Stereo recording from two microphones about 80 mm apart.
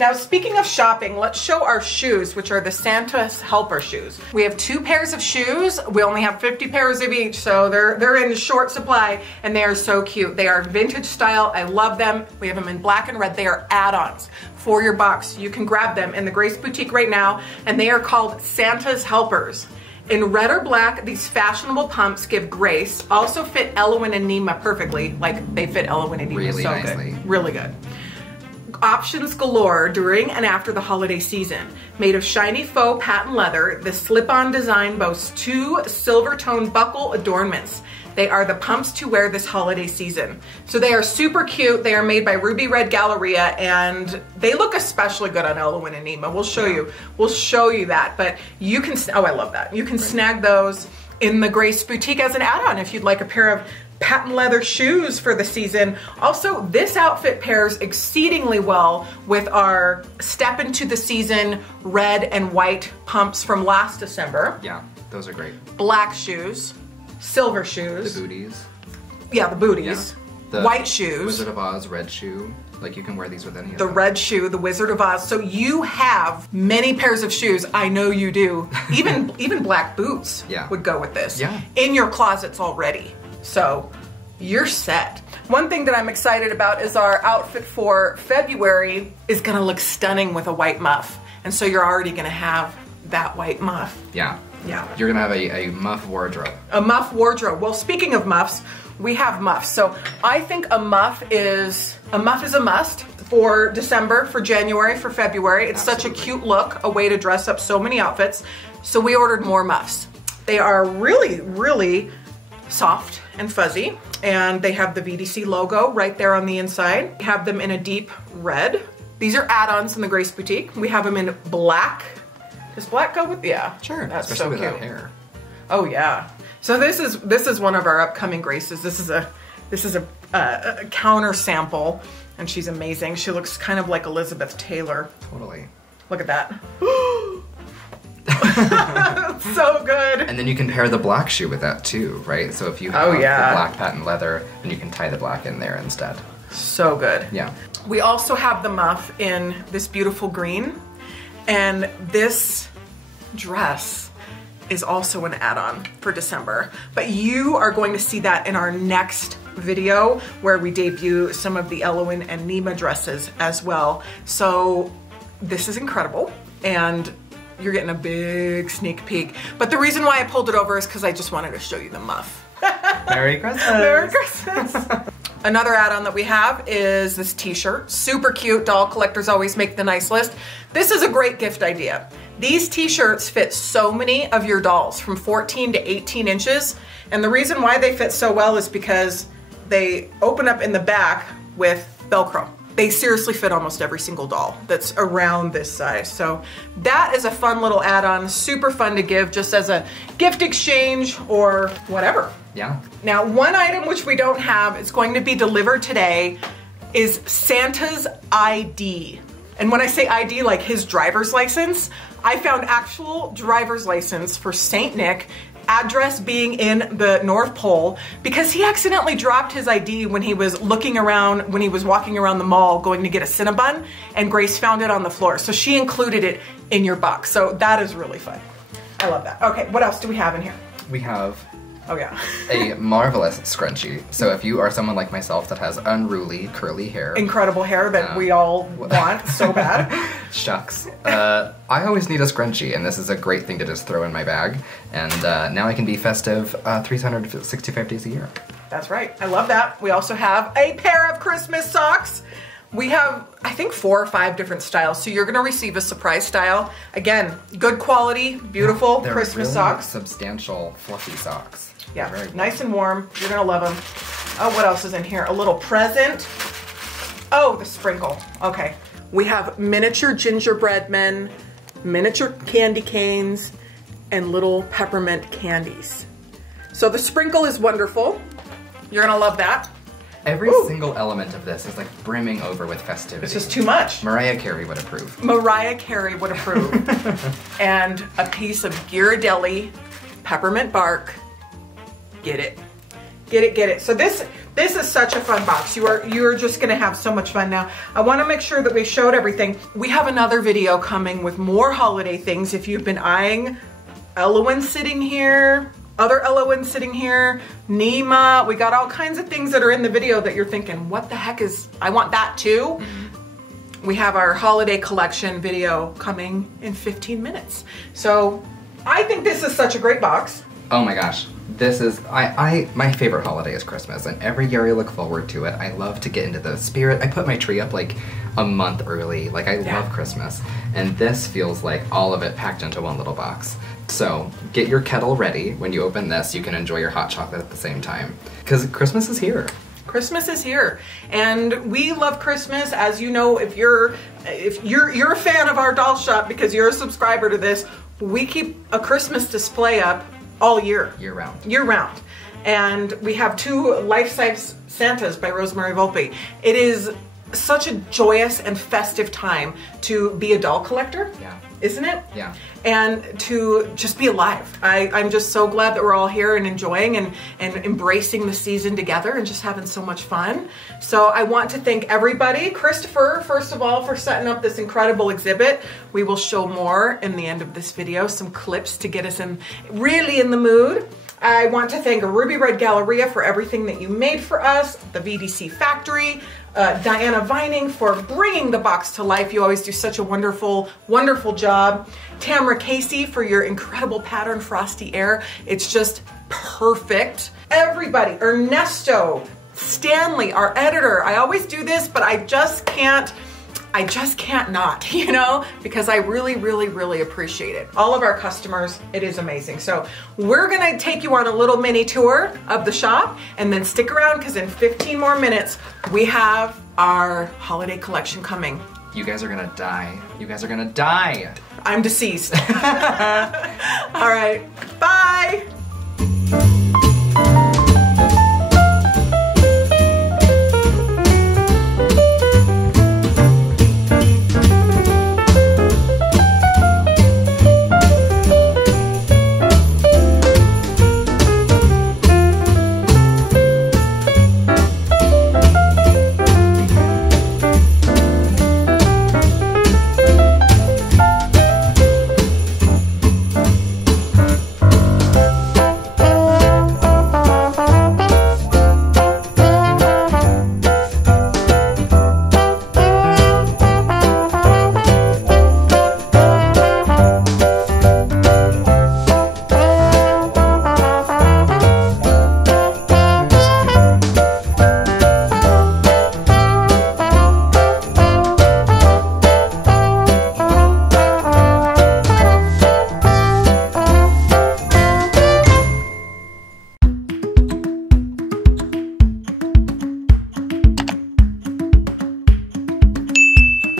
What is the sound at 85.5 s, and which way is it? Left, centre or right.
A woman's voice, right.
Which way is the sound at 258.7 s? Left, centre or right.
Centre.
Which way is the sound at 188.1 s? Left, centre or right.
Centre.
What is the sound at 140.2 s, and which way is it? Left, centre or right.
Speech, centre.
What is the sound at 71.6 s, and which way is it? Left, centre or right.
Speech, centre.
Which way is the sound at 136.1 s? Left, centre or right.
Centre.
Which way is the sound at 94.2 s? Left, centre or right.
Centre.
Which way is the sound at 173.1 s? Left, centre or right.
Centre.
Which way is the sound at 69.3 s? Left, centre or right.
Centre.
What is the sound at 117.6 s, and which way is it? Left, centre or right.
Speech, centre.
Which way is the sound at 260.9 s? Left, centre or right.
Centre.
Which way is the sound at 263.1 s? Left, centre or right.
Centre.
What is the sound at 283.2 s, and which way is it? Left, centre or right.
A woman's voice, centre.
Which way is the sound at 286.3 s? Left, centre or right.
Centre.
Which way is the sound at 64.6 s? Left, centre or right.
Centre.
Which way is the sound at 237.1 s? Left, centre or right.
Centre.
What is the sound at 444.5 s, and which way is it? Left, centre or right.
Music, centre.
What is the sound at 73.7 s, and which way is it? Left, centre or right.
Speech, centre.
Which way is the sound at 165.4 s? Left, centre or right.
Centre.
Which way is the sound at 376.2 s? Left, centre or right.
Centre.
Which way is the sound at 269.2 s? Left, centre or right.
Right.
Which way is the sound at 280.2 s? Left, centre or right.
Centre.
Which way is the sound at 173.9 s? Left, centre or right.
Centre.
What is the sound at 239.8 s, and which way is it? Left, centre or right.
Speech, centre.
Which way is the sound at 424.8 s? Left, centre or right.
Centre.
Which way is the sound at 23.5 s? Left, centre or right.
Centre.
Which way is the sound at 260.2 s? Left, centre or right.
Centre.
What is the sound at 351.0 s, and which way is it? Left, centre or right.
Speech, centre.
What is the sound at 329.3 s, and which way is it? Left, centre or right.
Speech, centre.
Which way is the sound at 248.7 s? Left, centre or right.
Centre.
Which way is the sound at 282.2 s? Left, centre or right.
Centre.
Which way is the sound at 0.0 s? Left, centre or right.
Centre.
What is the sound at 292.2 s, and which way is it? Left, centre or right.
A woman's voice, centre.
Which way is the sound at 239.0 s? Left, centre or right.
Centre.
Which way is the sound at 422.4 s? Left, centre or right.
Centre.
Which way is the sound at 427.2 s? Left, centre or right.
Centre.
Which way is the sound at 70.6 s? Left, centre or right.
Centre.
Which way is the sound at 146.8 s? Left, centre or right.
Centre.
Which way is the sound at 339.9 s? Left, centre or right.
Centre.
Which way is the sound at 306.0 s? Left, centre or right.
Centre.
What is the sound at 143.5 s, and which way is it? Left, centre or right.
Speech, centre.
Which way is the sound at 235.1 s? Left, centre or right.
Centre.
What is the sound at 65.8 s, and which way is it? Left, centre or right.
Speech, centre.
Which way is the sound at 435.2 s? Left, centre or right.
Centre.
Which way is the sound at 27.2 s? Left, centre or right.
Centre.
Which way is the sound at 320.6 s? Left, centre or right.
Centre.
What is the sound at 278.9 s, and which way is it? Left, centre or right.
Speech, centre.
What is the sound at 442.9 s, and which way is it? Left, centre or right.
Music, centre.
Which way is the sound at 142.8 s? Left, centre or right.
Centre.